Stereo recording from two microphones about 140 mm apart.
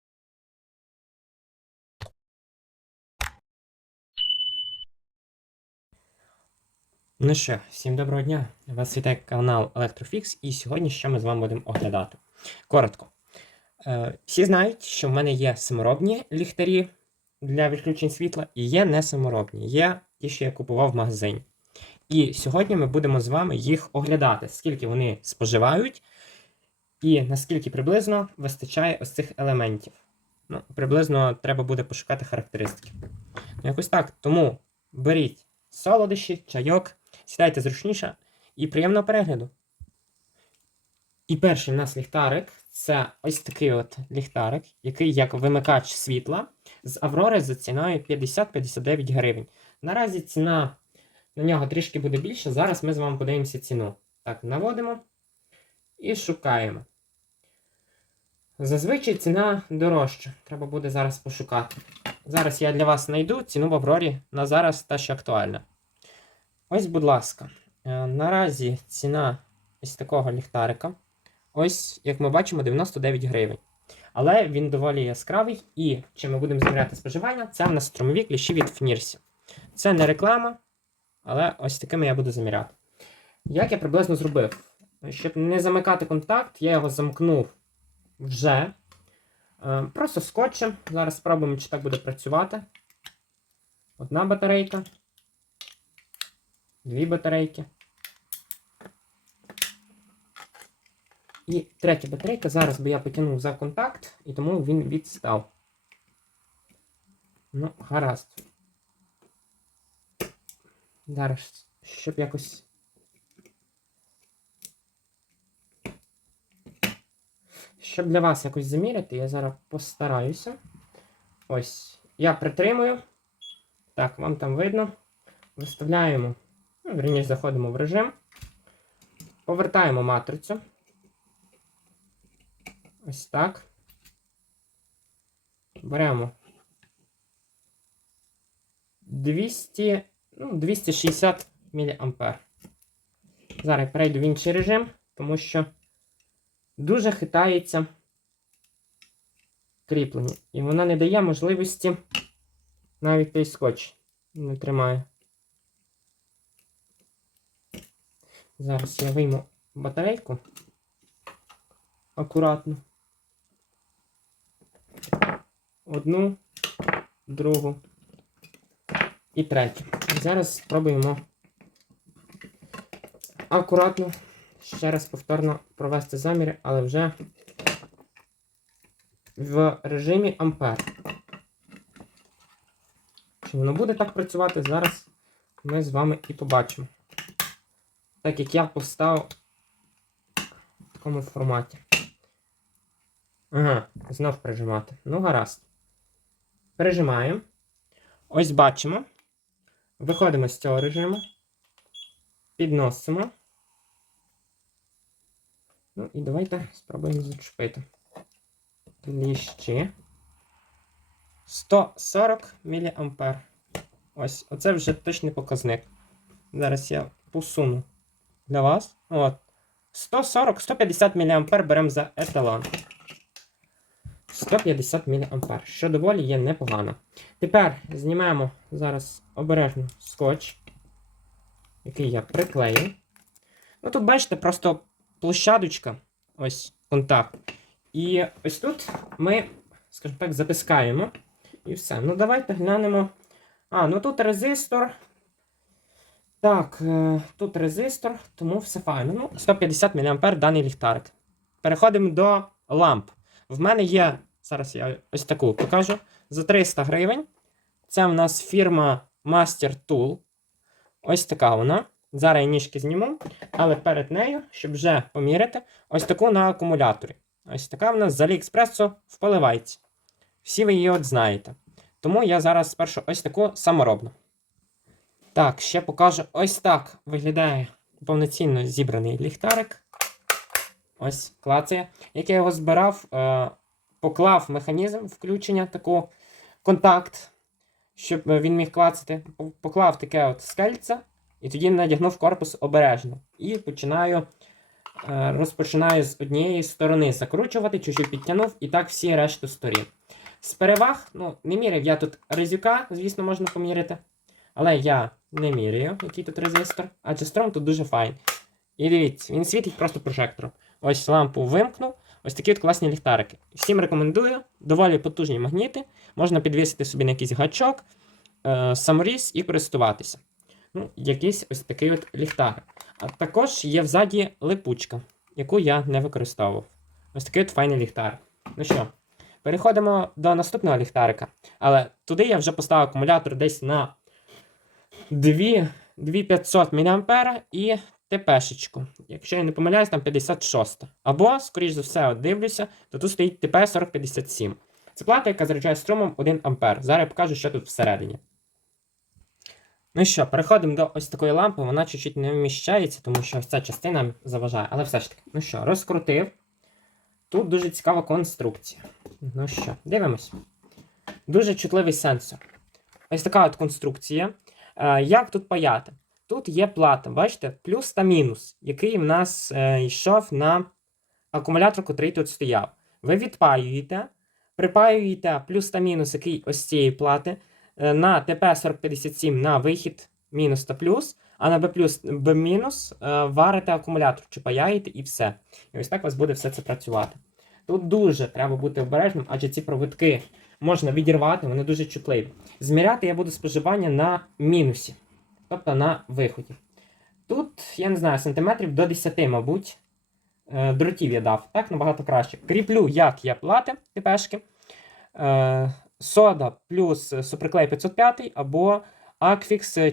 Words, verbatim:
Ну що, всім доброго дня! Вас вітає канал Electrofix, і сьогодні що ми з вами будемо оглядати. Коротко. Е, всі знають, що в мене є саморобні ліхтарі для відключень світла, і є несаморобні. Є ті, що я купував в магазині. І сьогодні ми будемо з вами їх оглядати, скільки вони споживають, і наскільки приблизно вистачає ось цих елементів. Ну, приблизно треба буде пошукати характеристики. Якось так. Тому беріть солодощі, чайок, сідайте зручніше і приємного перегляду. І перший у нас ліхтарик – це ось такий от ліхтарик, який як вимикач світла з Аврори за ціною п'ятдесят - п'ятдесят дев'ять гривень. Наразі ціна на нього трішки буде більша, зараз ми з вами подивимося ціну. Так, наводимо і шукаємо. Зазвичай ціна дорожча, треба буде зараз пошукати. Зараз я для вас знайду ціну в Аврорі на зараз та, що актуальна. Ось, будь ласка, наразі ціна ось такого ліхтарика. Ось, як ми бачимо, дев'яносто дев'ять гривень. Але він доволі яскравий, і чим ми будемо зміряти споживання, це в нас струмові кліщі від Фнірсі. Це не реклама, але ось такими я буду заміряти. Як я приблизно зробив? Щоб не замикати контакт, я його замкнув вже. Просто скотчем. Зараз спробуємо, чи так буде працювати. Одна батарейка. Дві батарейки. І третя батарейка. Зараз би я потягнув за контакт, і тому він відстав. Ну, гаразд. Зараз, щоб якось... Щоб для вас якось заміряти, я зараз постараюся. Ось, я притримую. Так, вам там видно. Виставляємо, ну, верніше, заходимо в режим. Повертаємо матрицю. Ось так. Беремо двісті, ну, двісті шістдесят міліампер. Зараз я перейду в інший режим, тому що дуже хитається кріплення. І вона не дає можливості, навіть той скотч не тримає. Зараз я вийму батарейку акуратно. Одну, другу і третю. Зараз спробуємо акуратно, ще раз повторно провести заміри, але вже в режимі ампер. Чи воно буде так працювати, зараз ми з вами і побачимо. Так як я поставив в такому форматі. Ага, знов прижимати. Ну, гаразд. Прижимаємо. Ось бачимо. Виходимо з цього режиму. Підносимо. Ну і давайте спробуємо зачепити. Кліщі. сто сорок міліампер. Ось, оце вже точний показник. Зараз я посуну для вас. От. сто сорок - сто п'ятдесят міліампер беремо за еталон. сто п'ятдесят міліампер, що доволі є непогано. Тепер знімаємо зараз обережно скотч, який я приклею. Ну тут, бачите, просто площадочка, ось контакт. І ось тут ми, скажімо так, затискаємо. І все. Ну давайте глянемо. А, ну тут резистор. Так, тут резистор, тому все файно. Ну, сто п'ятдесят міліампер даний ліхтарик. Переходимо до ламп. В мене є, зараз я ось таку покажу, за триста гривень. Це в нас фірма Master Tool. Ось така вона. Зараз я ніжки зніму, але перед нею, щоб вже поміряти, ось таку на акумуляторі. Ось така в нас з Аліекспресу в поливайці. Всі ви її от знаєте. Тому я зараз спершу ось таку саморобну. Так, ще покажу. Ось так виглядає повноцінно зібраний ліхтарик. Ось, клацає. Як я його збирав, е поклав механізм включення, таку контакт, щоб він міг клацати. Поклав таке от скельце, і тоді надягнув корпус обережно. І починаю, е розпочинаю з однієї сторони закручувати, чуть-чуть підтягнув, і так всі решту сторін. З переваг, ну, не міряв я тут резюка, звісно, можна поміряти. Але я не міряю, який тут резистор, адже струм тут дуже файний. І дивіться, він світить просто прожектором. Ось лампу вимкнув, ось такі от класні ліхтарики. Всім рекомендую, доволі потужні магніти, можна підвісити собі на якийсь гачок, е саморіз і користуватися. Ну, якийсь ось такий от ліхтарик. А також є взаді липучка, яку я не використовував. Ось такий от файний ліхтарик. Ну що, переходимо до наступного ліхтарика. Але туди я вже поставив акумулятор десь на дві тисячі п'ятсот міліампер і ТП-шечку. Якщо я не помиляюсь, там п'ятдесят шість. Або, скоріш за все, от дивлюся, то тут стоїть ТП сорок п'ятдесят сім. Це плата, яка заряджає струмом один ампер. Зараз я покажу, що тут всередині. Ну що, переходимо до ось такої лампи. Вона чуть-чуть не вміщається, тому що ось ця частина заважає. Але все ж таки, ну що, розкрутив. Тут дуже цікава конструкція. Ну що, дивимось. Дуже чутливий сенсор. Ось така от конструкція. Як тут паяти? Тут є плата, бачите, плюс та мінус, який в нас е, йшов на акумулятор, який тут стояв. Ви відпаюєте, припаюєте плюс та мінус, який ось цієї плати, е, на ТП сорок п'ятдесят сім на вихід мінус та плюс, а на B плюс, B мінус е, варите акумулятор, чи паяєте і все. І ось так у вас буде все це працювати. Тут дуже треба бути обережним, адже ці проводки можна відірвати, вони дуже чутливі. Зміряти я буду споживання на мінусі, тобто на виході. Тут, я не знаю, сантиметрів до десяти, мабуть, дротів я дав. Так, набагато краще. Кріплю, як є плати, ТПшки. Сода плюс суперклей п'ятсот п'ять або Акфікс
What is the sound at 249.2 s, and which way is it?
Speech, 55° right (ahead or behind).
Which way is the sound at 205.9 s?
35° right (ahead or behind).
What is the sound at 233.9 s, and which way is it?
Speech, 40° right (ahead or behind).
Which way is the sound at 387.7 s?
35° right (ahead or behind).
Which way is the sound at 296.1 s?
55° right (ahead or behind).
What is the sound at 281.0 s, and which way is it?
Speech, 55° right (ahead or behind).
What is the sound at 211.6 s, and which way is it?
Speech, 50° right (ahead or behind).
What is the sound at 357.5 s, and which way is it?
Speech, 35° right (ahead or behind).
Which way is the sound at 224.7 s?
35° right (ahead or behind).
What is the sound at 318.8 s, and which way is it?
Speech, 45° right (ahead or behind).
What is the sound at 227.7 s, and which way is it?
Speech, 35° right (ahead or behind).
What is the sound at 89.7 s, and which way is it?
Speech, 30° right (ahead or behind).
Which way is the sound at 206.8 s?
50° right (ahead or behind).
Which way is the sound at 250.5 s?
45° right (ahead or behind).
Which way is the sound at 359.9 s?
35° right (ahead or behind).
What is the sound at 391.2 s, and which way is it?
Speech, 35° right (ahead or behind).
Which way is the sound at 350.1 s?
50° right (ahead or behind).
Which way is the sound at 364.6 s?
45° right (ahead or behind).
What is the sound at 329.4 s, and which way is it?
Speech, 50° right (ahead or behind).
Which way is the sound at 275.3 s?
45° right (ahead or behind).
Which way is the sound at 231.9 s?
35° right (ahead or behind).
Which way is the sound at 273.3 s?
45° right (ahead or behind).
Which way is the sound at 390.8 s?
20° right (ahead or behind).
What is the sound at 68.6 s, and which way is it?
Speech, 50° right (ahead or behind).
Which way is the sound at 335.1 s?
55° right (ahead or behind).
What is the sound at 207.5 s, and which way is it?
Speech, 35° right (ahead or behind).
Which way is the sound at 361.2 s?
45° right (ahead or behind).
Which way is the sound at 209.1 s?
35° right (ahead or behind).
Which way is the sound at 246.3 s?
40° right (ahead or behind).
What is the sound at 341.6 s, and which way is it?
Speech, 45° right (ahead or behind).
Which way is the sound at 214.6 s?
50° right (ahead or behind).